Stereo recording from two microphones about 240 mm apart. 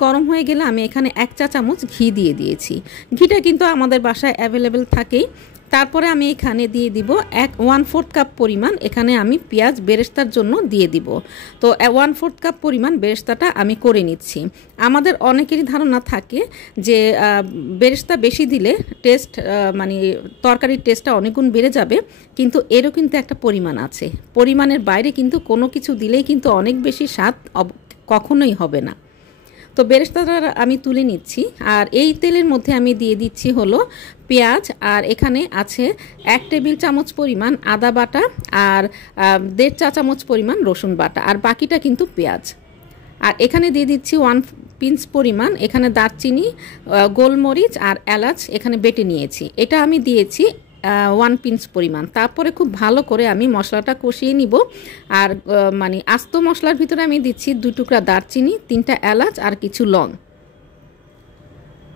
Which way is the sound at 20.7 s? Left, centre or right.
Left.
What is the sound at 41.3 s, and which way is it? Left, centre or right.
A woman's voice, left.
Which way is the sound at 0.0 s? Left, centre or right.
Left.